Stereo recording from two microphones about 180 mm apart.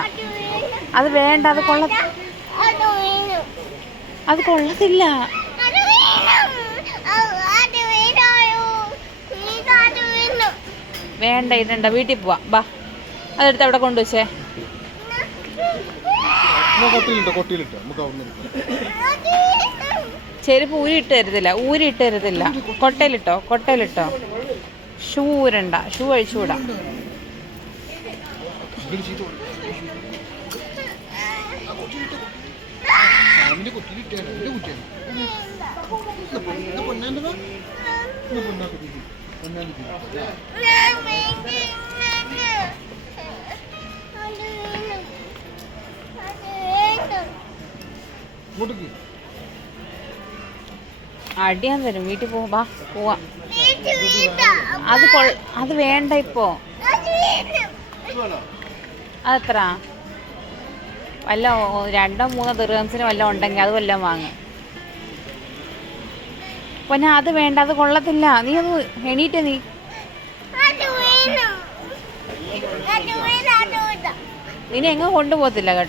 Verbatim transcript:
അത് വേണ്ട, അത് കൊള്ള അത് കൊള്ളത്തില്ല. വേണ്ട, ഇടണ്ട, വീട്ടിൽ പോവാ. ബാ, അതെടുത്ത് അവിടെ കൊണ്ടുവച്ചേ. ചെരുപ്പ് ഊരി ഇട്ട് തരത്തില്ല, ഊരി ഇട്ട് തരത്തില്ല. കൊട്ടയിലിട്ടോ, കൊട്ടയിലിട്ടോ. Shoe ഊരണ്ട, shoe അഴിച്ചുകൂടാ. അടിയാൻ തരും. വീട്ടിൽ പോവാ, പോവാ. അത് കൊ അത് വേണ്ട ഇപ്പോ. അതെത്ര? വല്ല രണ്ടോ മൂന്നോ ദിർഹംസിന് വല്ലതും ഉണ്ടെങ്കിൽ അത് വല്ലതും വാങ്ങും. പിന്നെ അത് വേണ്ട, അത് കൊള്ളത്തില്ല. നീ അത് എണീറ്റ്. നീ നിന്നെ എങ്ങും കൊണ്ടുപോകത്തില്ല കേട്ടോ.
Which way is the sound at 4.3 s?
20° left (ahead or behind).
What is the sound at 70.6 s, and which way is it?
Children playing, 5° left (ahead or behind).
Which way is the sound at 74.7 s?
25° left (ahead or behind).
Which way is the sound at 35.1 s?
20° left (ahead or behind).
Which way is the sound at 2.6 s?
30° left (ahead or behind).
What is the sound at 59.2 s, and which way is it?
Speech, 25° left (ahead or behind).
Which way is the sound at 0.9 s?
10° left (ahead or behind).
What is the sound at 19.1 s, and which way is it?
Children playing, 20° left (ahead or behind).